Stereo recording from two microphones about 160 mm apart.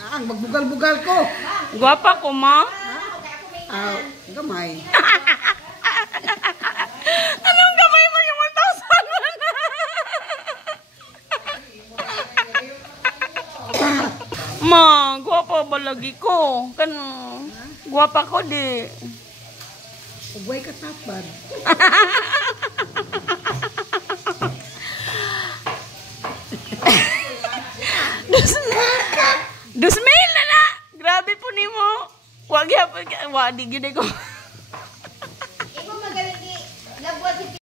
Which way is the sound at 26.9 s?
15° left (ahead or behind).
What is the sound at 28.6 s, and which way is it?
Baby laughter, 10° left (ahead or behind).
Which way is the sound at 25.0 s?
35° left (ahead or behind).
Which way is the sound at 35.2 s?
15° left (ahead or behind).